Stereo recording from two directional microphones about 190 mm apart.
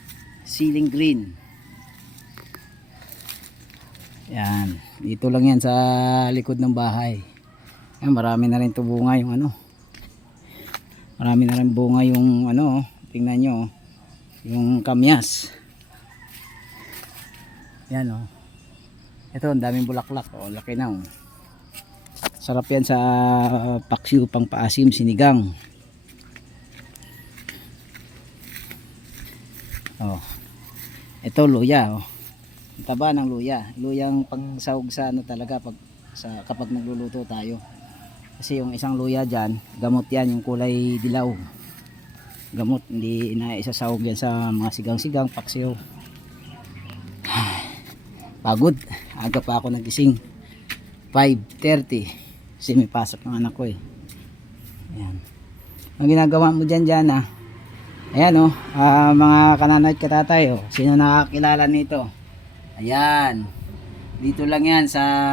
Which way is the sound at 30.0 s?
35° left (ahead or behind).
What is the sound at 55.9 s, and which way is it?
A man's voice, 15° left (ahead or behind).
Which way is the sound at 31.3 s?
30° left (ahead or behind).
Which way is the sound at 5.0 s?
10° left (ahead or behind).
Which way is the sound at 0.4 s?
40° left (ahead or behind).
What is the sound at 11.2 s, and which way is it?
Speech, 35° left (ahead or behind).